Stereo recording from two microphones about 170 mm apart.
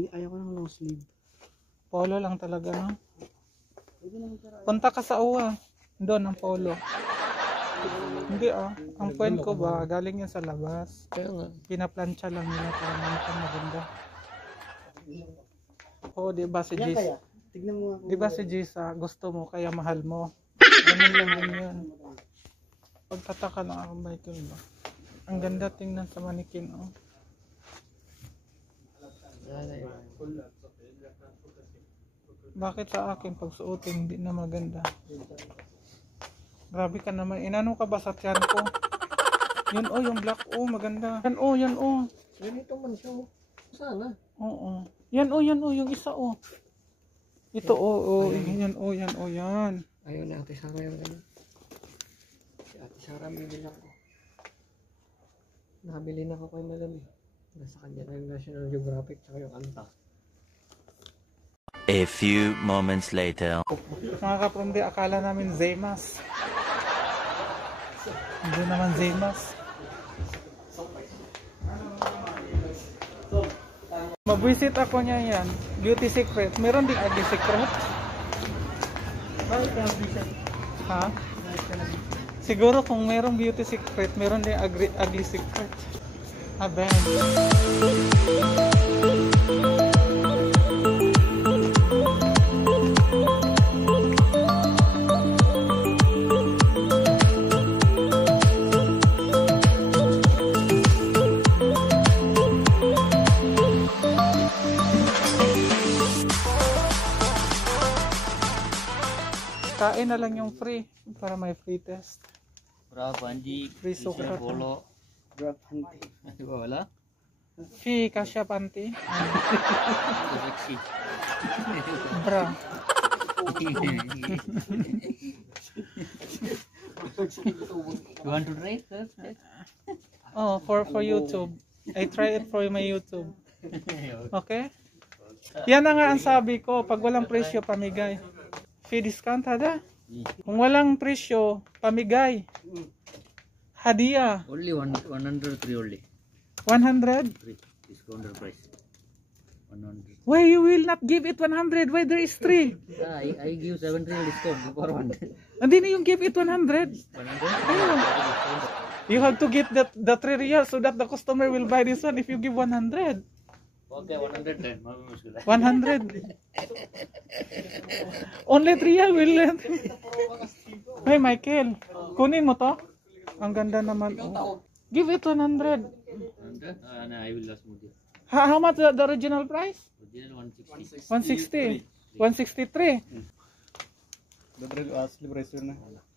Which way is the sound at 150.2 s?
15° left (ahead or behind).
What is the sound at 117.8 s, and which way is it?
Speech, 5° left (ahead or behind).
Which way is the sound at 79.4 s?
20° left (ahead or behind).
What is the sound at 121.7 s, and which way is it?
Speech, centre (ahead or behind).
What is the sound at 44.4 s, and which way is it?
Speech, 5° left (ahead or behind).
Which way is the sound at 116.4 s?
55° left (ahead or behind).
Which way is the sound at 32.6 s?
10° left (ahead or behind).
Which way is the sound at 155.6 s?
5° left (ahead or behind).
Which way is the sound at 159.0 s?
10° left (ahead or behind).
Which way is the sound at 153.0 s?
20° right (ahead or behind).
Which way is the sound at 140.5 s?
10° left (ahead or behind).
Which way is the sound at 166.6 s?
45° right (ahead or behind).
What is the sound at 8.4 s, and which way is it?
Speech, centre (ahead or behind).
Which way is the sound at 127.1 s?
20° right (ahead or behind).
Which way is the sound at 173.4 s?
10° right (ahead or behind).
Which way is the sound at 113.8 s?
5° right (ahead or behind).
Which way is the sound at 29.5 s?
55° left (ahead or behind).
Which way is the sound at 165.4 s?
5° left (ahead or behind).